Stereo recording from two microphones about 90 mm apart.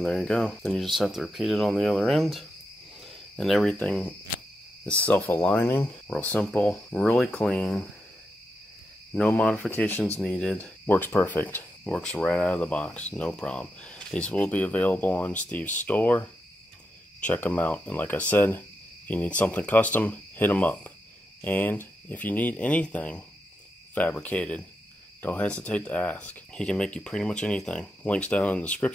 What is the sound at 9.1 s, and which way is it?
Speech, 10° left (ahead or behind).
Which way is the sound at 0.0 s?
5° left (ahead or behind).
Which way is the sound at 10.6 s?
20° left (ahead or behind).